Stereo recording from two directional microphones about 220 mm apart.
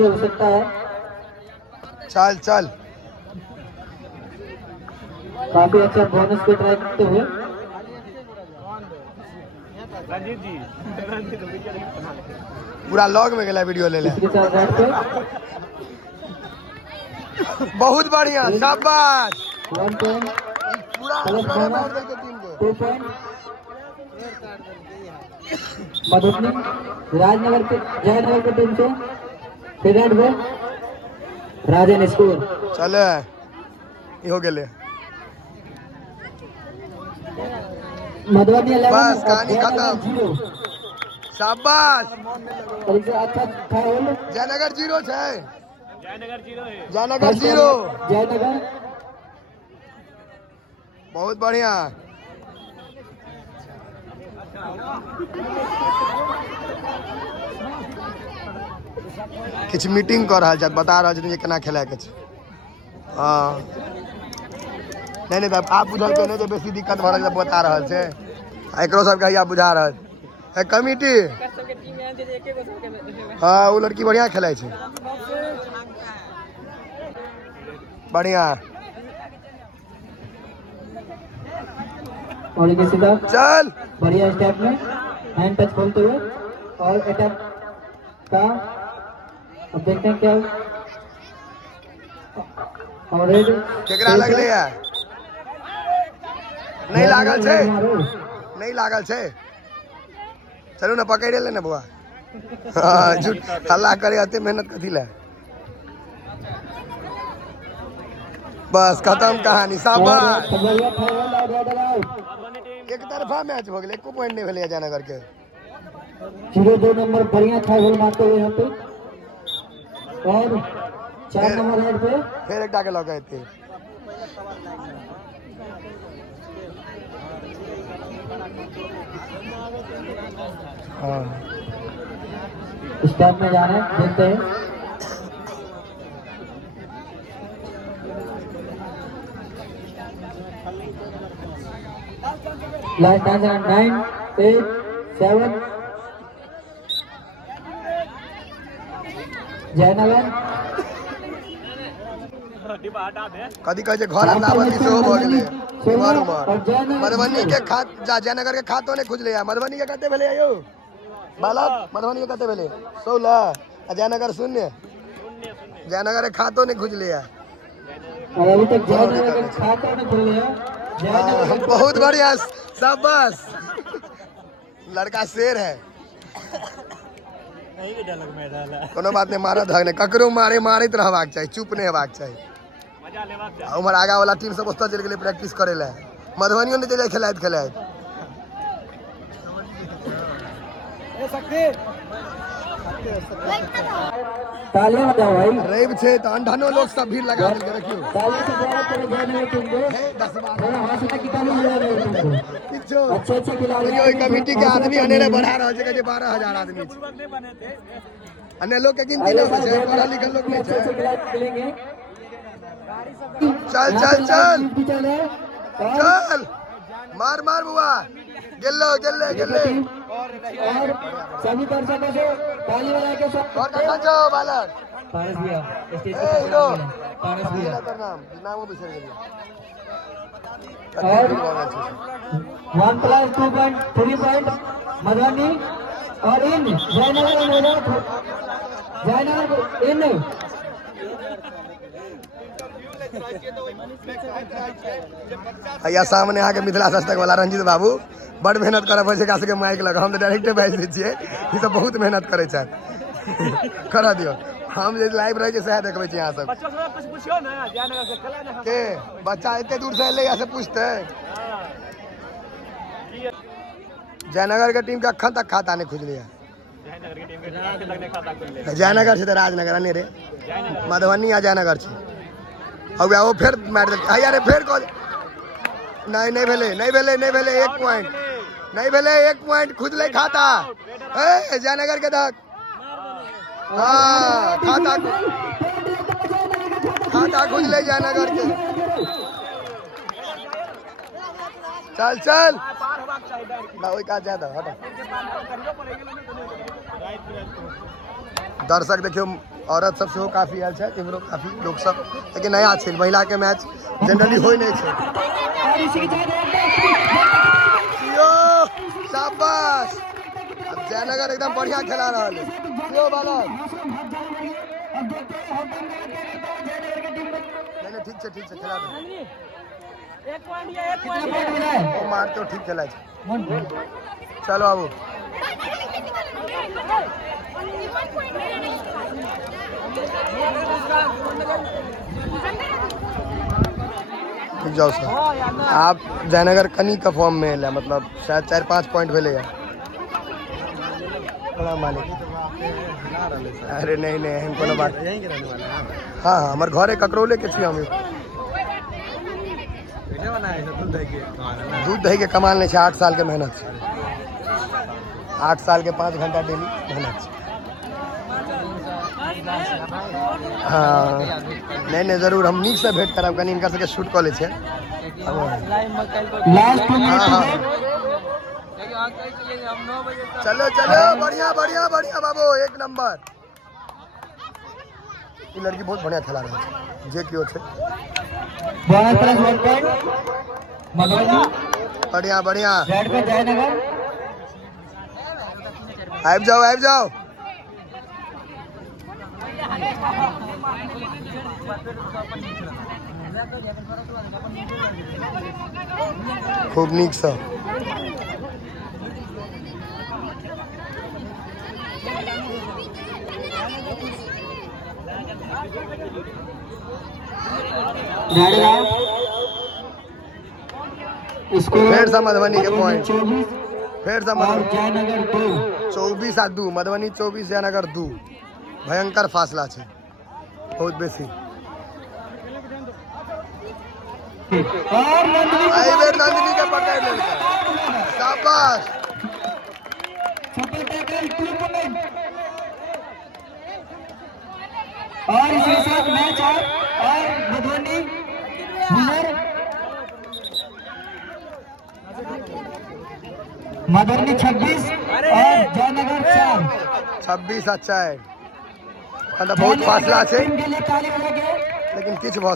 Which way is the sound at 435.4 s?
45° right (ahead or behind).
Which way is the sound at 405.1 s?
40° right (ahead or behind).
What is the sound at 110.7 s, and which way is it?
Speech, 45° right (ahead or behind).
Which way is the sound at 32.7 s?
5° right (ahead or behind).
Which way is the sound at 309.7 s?
15° right (ahead or behind).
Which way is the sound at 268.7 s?
20° right (ahead or behind).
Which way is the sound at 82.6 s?
45° right (ahead or behind).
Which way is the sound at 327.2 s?
45° right (ahead or behind).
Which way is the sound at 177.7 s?
40° right (ahead or behind).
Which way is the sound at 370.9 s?
10° right (ahead or behind).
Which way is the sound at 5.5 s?
40° right (ahead or behind).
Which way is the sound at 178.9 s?
15° right (ahead or behind).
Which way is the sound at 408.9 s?
40° right (ahead or behind).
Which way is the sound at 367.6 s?
35° right (ahead or behind).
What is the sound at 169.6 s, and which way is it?
Speech, 45° right (ahead or behind).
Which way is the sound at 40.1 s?
30° right (ahead or behind).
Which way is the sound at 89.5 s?
45° right (ahead or behind).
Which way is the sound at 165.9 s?
20° right (ahead or behind).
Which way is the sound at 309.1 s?
15° right (ahead or behind).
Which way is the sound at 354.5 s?
45° right (ahead or behind).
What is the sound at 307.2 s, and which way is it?
Run, 45° right (ahead or behind).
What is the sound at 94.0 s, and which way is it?
Speech, 15° right (ahead or behind).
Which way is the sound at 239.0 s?
40° right (ahead or behind).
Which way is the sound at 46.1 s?
5° right (ahead or behind).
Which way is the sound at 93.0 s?
40° right (ahead or behind).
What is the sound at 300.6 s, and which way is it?
A man's voice, 10° right (ahead or behind).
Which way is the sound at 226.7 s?
45° right (ahead or behind).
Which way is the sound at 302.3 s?
20° right (ahead or behind).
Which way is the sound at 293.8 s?
Centre (ahead or behind).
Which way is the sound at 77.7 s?
10° right (ahead or behind).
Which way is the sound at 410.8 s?
40° right (ahead or behind).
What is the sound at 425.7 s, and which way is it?
Speech, 15° right (ahead or behind).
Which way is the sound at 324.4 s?
10° right (ahead or behind).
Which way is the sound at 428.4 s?
15° right (ahead or behind).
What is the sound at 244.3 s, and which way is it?
A man's voice, 20° right (ahead or behind).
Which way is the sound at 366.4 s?
Centre (ahead or behind).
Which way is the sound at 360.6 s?
5° left (ahead or behind).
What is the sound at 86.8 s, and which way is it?
Speech, 40° right (ahead or behind).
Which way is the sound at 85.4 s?
40° right (ahead or behind).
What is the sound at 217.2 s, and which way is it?
A man's voice, 15° right (ahead or behind).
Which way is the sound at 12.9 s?
5° right (ahead or behind).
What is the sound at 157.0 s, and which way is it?
A man's voice, centre (ahead or behind).